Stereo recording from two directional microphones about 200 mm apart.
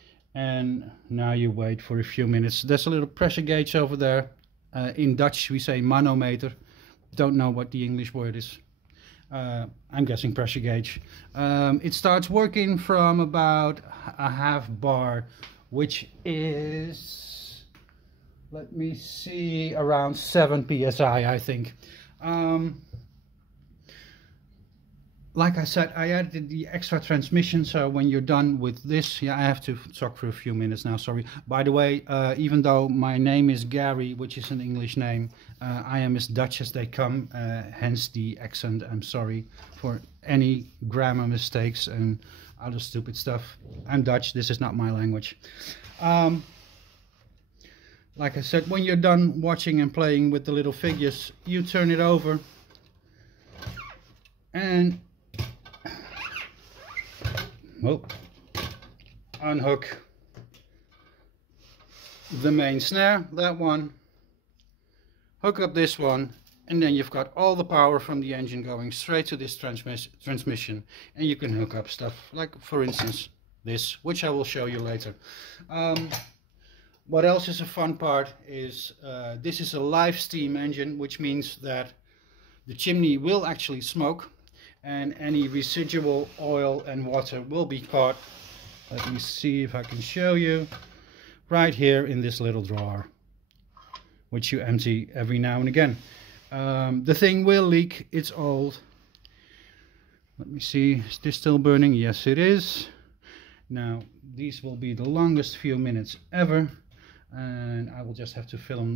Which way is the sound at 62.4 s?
50° right (ahead or behind).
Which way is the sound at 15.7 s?
45° right (ahead or behind).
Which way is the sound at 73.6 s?
35° right (ahead or behind).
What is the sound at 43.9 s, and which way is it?
Speech, 50° right (ahead or behind).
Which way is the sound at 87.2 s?
50° right (ahead or behind).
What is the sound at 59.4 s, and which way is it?
Speech, 55° right (ahead or behind).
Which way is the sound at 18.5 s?
25° left (ahead or behind).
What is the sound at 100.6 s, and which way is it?
Speech, 45° right (ahead or behind).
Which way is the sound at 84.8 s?
55° right (ahead or behind).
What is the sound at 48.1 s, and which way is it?
Speech, 55° right (ahead or behind).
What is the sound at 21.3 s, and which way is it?
Speech, 45° right (ahead or behind).